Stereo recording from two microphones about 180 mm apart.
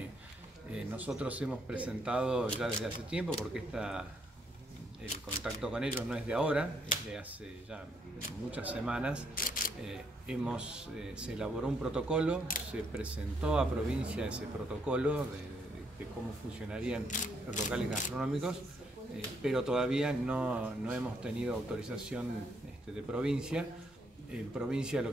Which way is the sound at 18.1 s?
5° right (ahead or behind).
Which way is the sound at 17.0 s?
45° left (ahead or behind).